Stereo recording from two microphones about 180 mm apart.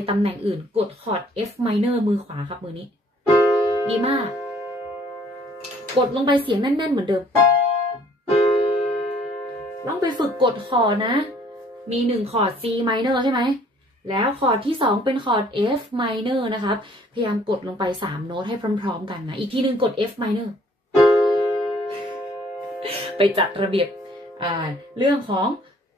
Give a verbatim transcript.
ตำแหน่งอื่นกดคอร์ด F minor มือขวาครับมือนี้ดีมากกดลงไปเสียงแน่นๆเหมือนเดิมลองไปฝึกกดคอร์ดนะมีหนึ่งคอร์ด C minor ใช่ไหมแล้วคอร์ดที่สองเป็นคอร์ด F minor นะครับพยายามกดลงไปสามโน้ตให้พร้อมๆกันนะอีกทีหนึ่งกด F minor ไปจัดระเบียบเรื่องของ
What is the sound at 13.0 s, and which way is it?
A woman's voice, 25° right (ahead or behind).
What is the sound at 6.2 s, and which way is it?
Speech, 30° right (ahead or behind).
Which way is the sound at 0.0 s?
30° right (ahead or behind).